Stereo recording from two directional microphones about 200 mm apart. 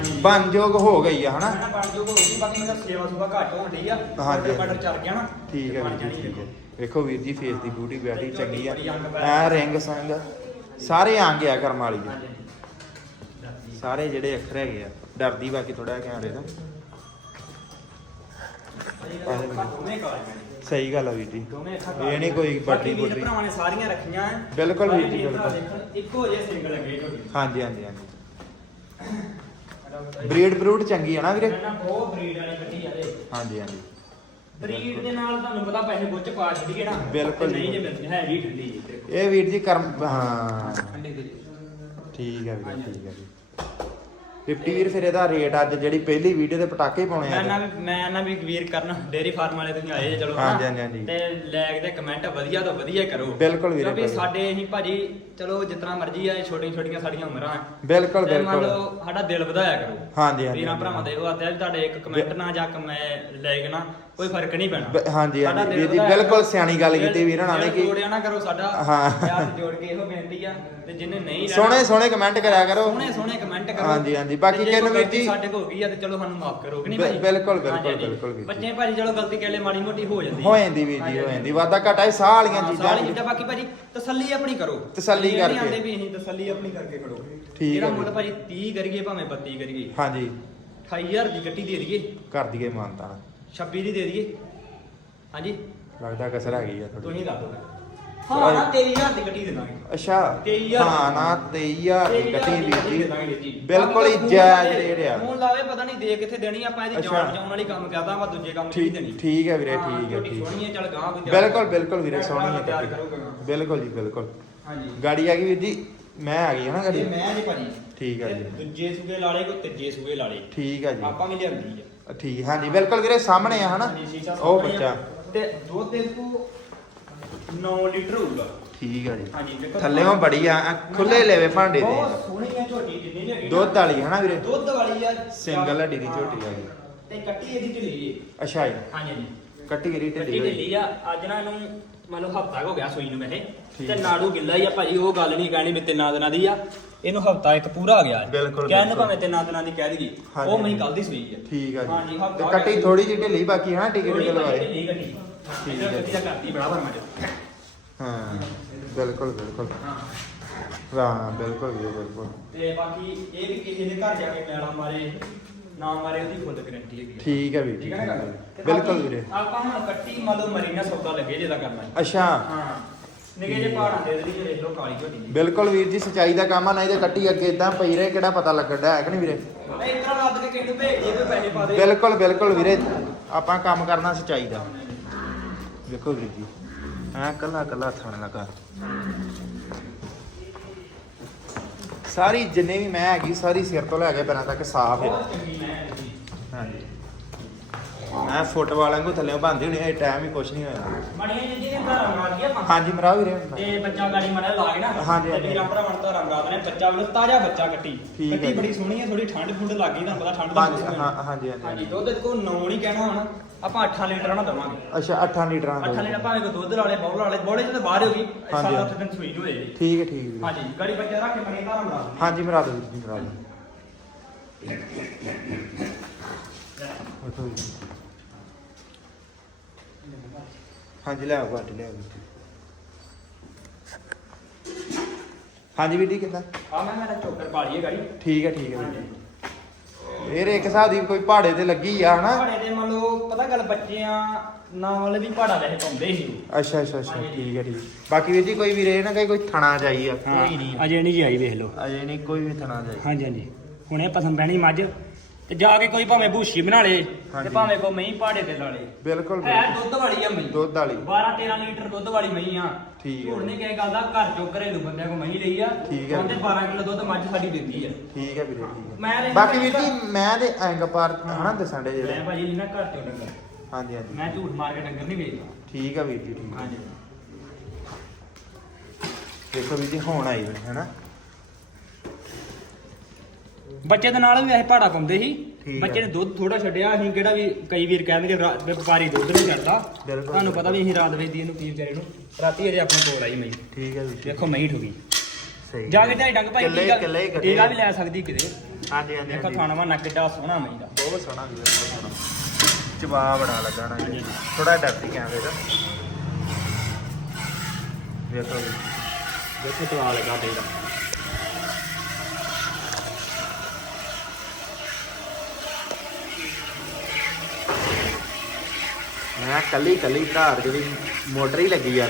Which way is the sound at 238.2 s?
5° right (ahead or behind).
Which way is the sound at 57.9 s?
5° right (ahead or behind).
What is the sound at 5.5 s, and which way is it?
A man's voice, 15° right (ahead or behind).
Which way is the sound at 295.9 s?
50° right (ahead or behind).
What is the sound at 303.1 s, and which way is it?
A man's voice, 15° right (ahead or behind).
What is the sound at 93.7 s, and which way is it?
A man's voice, 5° right (ahead or behind).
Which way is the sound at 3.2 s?
15° right (ahead or behind).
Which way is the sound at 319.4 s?
10° right (ahead or behind).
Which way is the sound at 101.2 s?
5° right (ahead or behind).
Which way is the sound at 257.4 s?
10° right (ahead or behind).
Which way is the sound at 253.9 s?
50° right (ahead or behind).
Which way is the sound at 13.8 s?
5° right (ahead or behind).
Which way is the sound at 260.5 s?
5° right (ahead or behind).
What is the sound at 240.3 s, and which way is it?
A man's voice, 10° right (ahead or behind).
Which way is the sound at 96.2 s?
5° right (ahead or behind).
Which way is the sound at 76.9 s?
5° right (ahead or behind).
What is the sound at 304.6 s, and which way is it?
Speech, 5° right (ahead or behind).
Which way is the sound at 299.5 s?
45° right (ahead or behind).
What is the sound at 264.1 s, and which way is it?
A man's voice, 10° right (ahead or behind).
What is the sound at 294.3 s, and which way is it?
A man's voice, 50° right (ahead or behind).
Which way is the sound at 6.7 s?
Centre (ahead or behind).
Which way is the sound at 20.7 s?
Centre (ahead or behind).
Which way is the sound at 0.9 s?
Centre (ahead or behind).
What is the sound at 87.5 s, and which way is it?
Speech, 5° right (ahead or behind).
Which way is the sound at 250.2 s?
50° right (ahead or behind).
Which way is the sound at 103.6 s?
5° right (ahead or behind).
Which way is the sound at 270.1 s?
10° right (ahead or behind).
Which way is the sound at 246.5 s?
10° right (ahead or behind).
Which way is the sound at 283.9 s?
50° right (ahead or behind).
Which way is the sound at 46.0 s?
10° right (ahead or behind).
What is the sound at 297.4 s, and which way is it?
A man's voice, 50° right (ahead or behind).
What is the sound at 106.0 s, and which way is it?
A man's voice, centre (ahead or behind).